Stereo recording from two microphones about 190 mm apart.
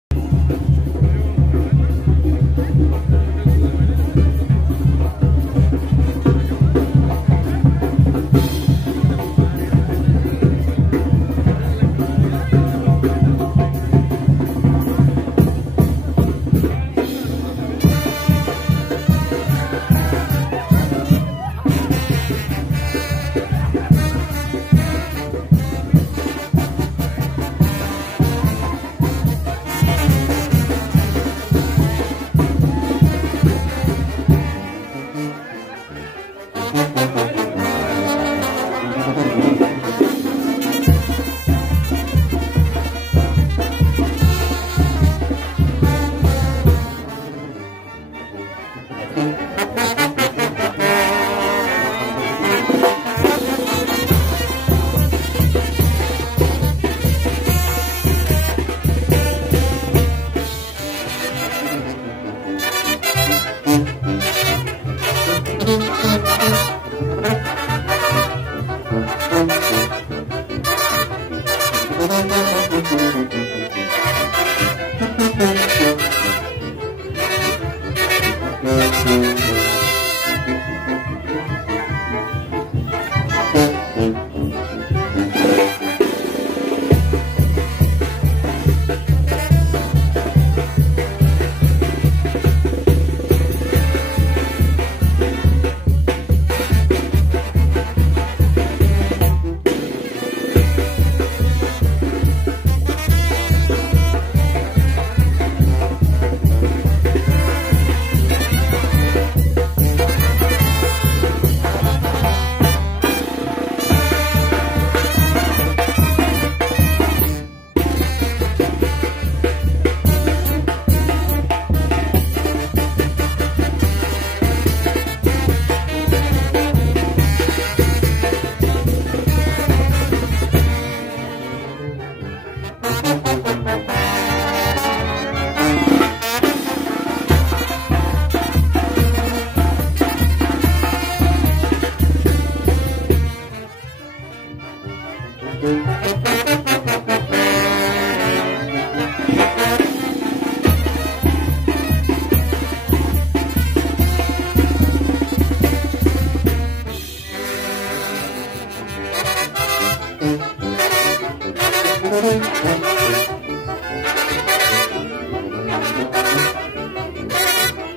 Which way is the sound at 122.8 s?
55° right (ahead or behind).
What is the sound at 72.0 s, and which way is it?
Music, 25° right (ahead or behind).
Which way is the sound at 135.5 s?
5° right (ahead or behind).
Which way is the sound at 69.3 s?
15° right (ahead or behind).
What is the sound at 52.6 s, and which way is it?
Music, 15° right (ahead or behind).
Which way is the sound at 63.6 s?
35° right (ahead or behind).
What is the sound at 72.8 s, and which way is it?
Brass instrument, 20° right (ahead or behind).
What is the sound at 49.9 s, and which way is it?
Music, 50° right (ahead or behind).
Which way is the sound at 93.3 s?
60° right (ahead or behind).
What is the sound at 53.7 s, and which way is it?
Music, 35° right (ahead or behind).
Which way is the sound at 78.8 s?
65° right (ahead or behind).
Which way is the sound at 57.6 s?
35° right (ahead or behind).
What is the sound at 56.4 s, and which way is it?
Music, 25° right (ahead or behind).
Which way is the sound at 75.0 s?
60° right (ahead or behind).